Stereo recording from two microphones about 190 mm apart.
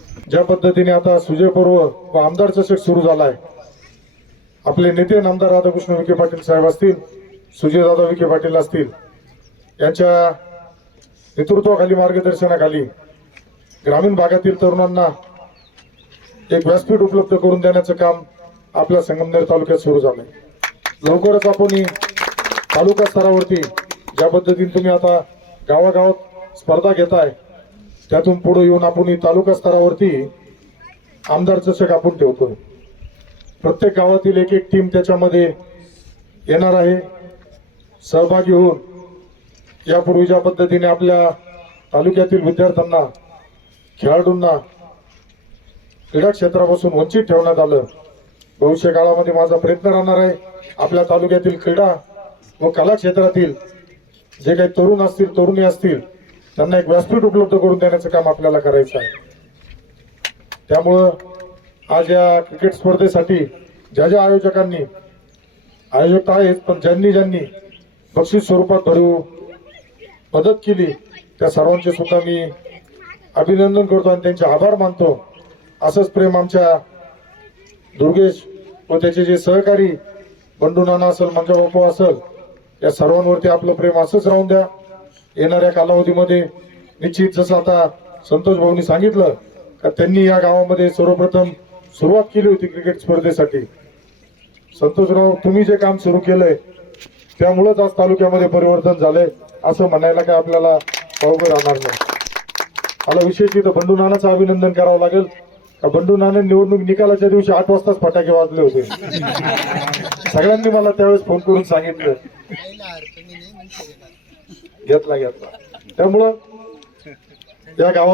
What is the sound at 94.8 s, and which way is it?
A man's voice, 55° left (ahead or behind).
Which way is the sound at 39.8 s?
55° left (ahead or behind).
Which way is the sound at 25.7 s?
55° left (ahead or behind).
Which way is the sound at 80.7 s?
55° left (ahead or behind).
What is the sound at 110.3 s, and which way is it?
A man's voice, 50° left (ahead or behind).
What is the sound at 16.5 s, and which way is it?
A man's voice, 55° left (ahead or behind).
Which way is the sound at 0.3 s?
55° left (ahead or behind).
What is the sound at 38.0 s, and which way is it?
Speech, 55° left (ahead or behind).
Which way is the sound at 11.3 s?
60° left (ahead or behind).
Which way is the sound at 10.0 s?
55° left (ahead or behind).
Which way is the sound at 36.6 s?
55° left (ahead or behind).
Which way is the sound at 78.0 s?
60° left (ahead or behind).